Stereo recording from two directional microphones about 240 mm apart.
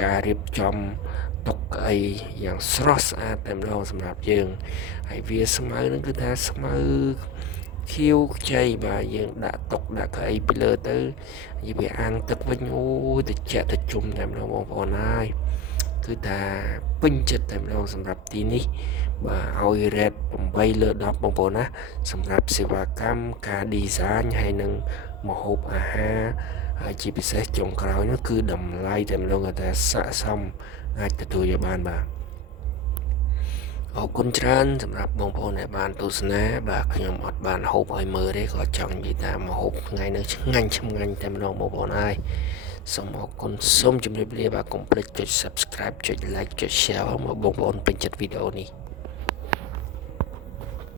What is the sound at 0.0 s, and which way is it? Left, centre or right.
Speech, left.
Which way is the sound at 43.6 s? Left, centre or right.
Left.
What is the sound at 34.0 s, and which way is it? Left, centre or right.
Speech, left.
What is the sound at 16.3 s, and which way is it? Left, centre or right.
Speech, left.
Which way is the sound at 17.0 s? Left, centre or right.
Left.